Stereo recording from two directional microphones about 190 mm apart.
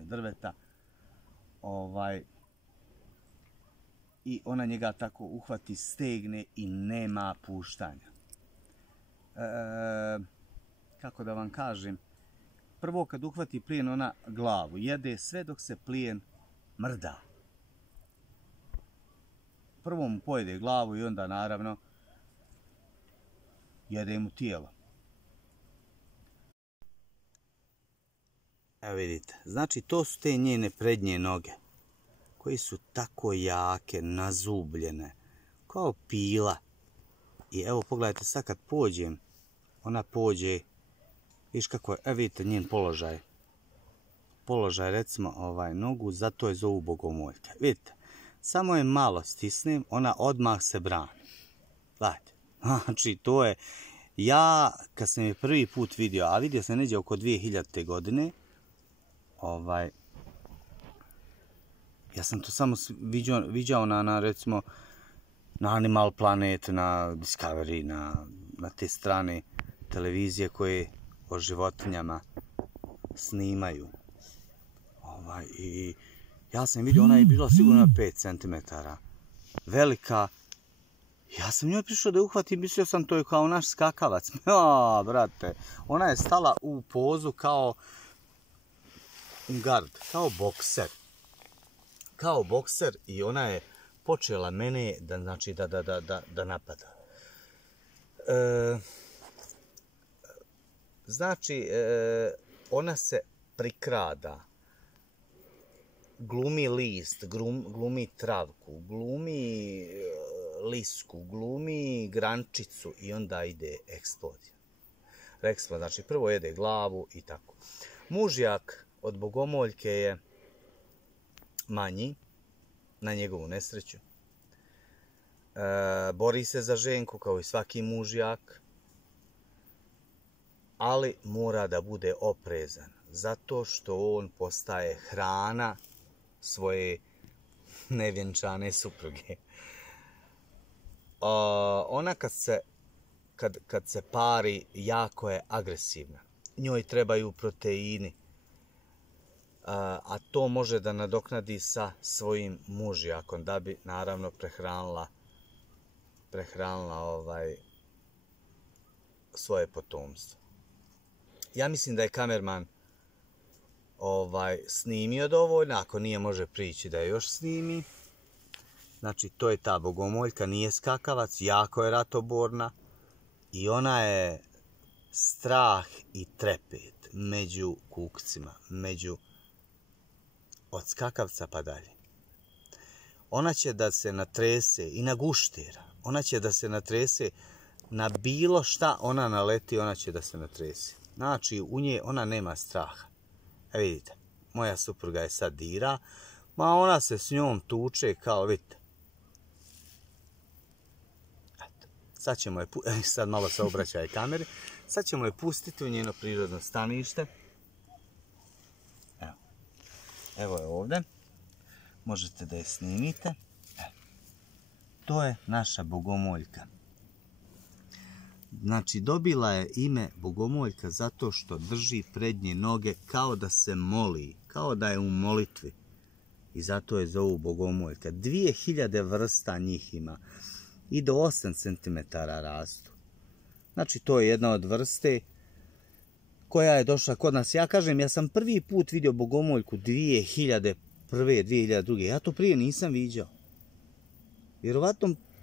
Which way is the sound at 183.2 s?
5° right (ahead or behind).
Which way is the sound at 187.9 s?
25° right (ahead or behind).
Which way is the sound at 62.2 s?
15° right (ahead or behind).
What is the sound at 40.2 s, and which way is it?
Speech, 35° right (ahead or behind).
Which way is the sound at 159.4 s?
Centre (ahead or behind).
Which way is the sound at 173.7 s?
10° right (ahead or behind).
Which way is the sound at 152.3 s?
20° right (ahead or behind).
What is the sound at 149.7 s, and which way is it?
Speech, centre (ahead or behind).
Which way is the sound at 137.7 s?
5° right (ahead or behind).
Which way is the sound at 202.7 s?
15° right (ahead or behind).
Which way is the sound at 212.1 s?
Centre (ahead or behind).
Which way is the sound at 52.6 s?
35° right (ahead or behind).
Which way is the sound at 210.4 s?
25° left (ahead or behind).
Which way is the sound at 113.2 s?
20° right (ahead or behind).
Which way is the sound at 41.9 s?
35° right (ahead or behind).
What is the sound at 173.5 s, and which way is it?
Speech, 25° right (ahead or behind).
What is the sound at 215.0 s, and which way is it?
Speech, 25° left (ahead or behind).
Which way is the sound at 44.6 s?
35° right (ahead or behind).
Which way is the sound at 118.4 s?
20° right (ahead or behind).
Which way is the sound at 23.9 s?
15° right (ahead or behind).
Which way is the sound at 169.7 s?
5° right (ahead or behind).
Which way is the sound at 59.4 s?
10° right (ahead or behind).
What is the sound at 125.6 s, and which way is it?
Speech, 20° right (ahead or behind).